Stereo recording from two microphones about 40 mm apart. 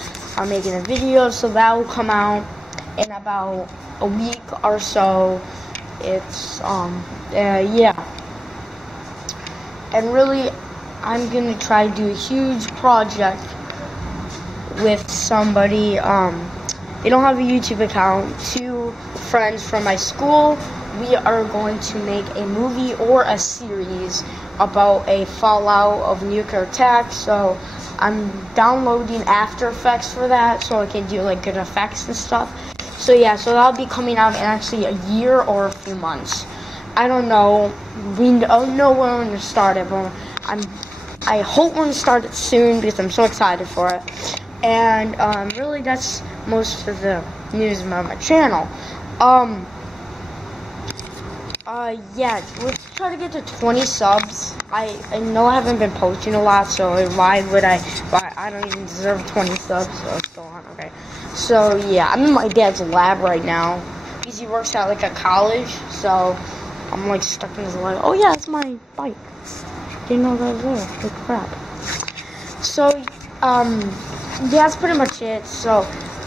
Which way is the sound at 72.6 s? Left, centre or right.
Centre.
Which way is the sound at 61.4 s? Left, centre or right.
Centre.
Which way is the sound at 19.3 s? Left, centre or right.
Centre.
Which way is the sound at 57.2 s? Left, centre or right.
Centre.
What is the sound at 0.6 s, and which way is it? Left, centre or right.
A woman's voice, centre.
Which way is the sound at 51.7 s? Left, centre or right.
Centre.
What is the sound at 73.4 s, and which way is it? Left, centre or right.
A woman's voice, centre.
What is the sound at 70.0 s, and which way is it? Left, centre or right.
A woman's voice, centre.